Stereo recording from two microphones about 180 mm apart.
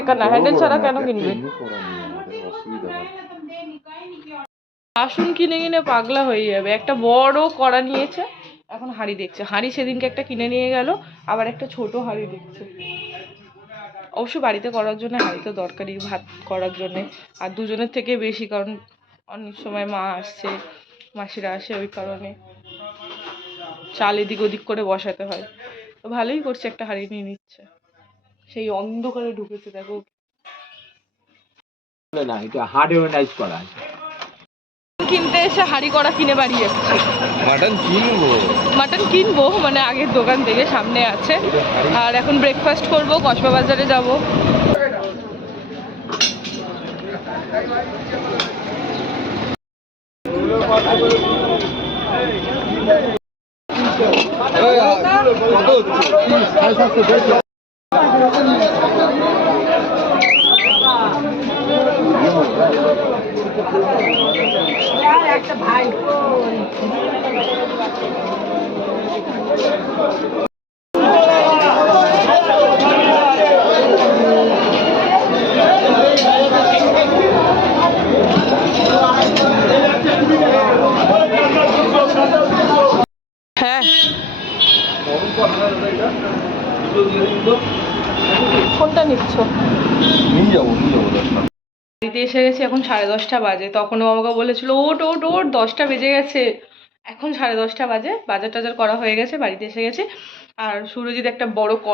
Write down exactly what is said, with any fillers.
না হ্যান্ডেল ছাড়া কেন কিনবে? বাসন কিনে কিনে পাগলা হয়ে যাবে। একটা বড় কড়া নিয়েছে, এখন হাঁড়ি দেখছে। হাঁড়ি সেদিনকে একটা কিনে নিয়ে গেল, আবার একটা ছোট হাঁড়ি দেখছে। অবশ্য বাড়িতে করার জন্য হাঁড়ি তো দরকারি, ভাত করার জন্যে, আর দুজনের থেকে বেশি, কারণ অনেক সময় মা আসছে, মাসিরা আসে, ওই কারণে চাল এদিক ওদিক করে বসাতে হয়। তো ভালোই করছে, একটা হাঁড়ি নিয়ে নিচ্ছে। সেই অন্ধকারে ঢুকেছে দেখো। না, এটা হার্ডওয়্যারাইজ করা আছে। কিনতে এসে হাঁড়ি কড়া কিনে বাড়ি যাচ্ছে। মাটন কিনবো মাটন কিনবো মানে আগের দোকান থেকে সামনে আছে। আর এখন ব্রেকফাস্ট করবো, কসবা বাজারে যাব। হ্যাঁ, কোনটা নিচ্ছ? নিয়ে যাবো নিয়ে যাবো দশটা। বাড়িতে এসে গেছি, এখন সাড়ে দশটা বাজে। তখনও আমাকে বলেছিল ওট ওট ওট দশটা বেজে গেছে। এখন সাড়ে দশটা বাজে, বাজার টাজার করা হয়ে গেছে, বাড়িতে এসে গেছে। আর সুরজিৎ একটা বড়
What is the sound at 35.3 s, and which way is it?
Speech, 5° right (ahead or behind).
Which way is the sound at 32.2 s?
10° left (ahead or behind).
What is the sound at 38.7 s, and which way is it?
Speech, 5° left (ahead or behind).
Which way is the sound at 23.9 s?
Centre (ahead or behind).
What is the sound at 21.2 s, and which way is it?
Speech, centre (ahead or behind).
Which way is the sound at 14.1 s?
Centre (ahead or behind).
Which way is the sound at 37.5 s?
70° right (ahead or behind).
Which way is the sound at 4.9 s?
Centre (ahead or behind).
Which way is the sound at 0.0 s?
5° right (ahead or behind).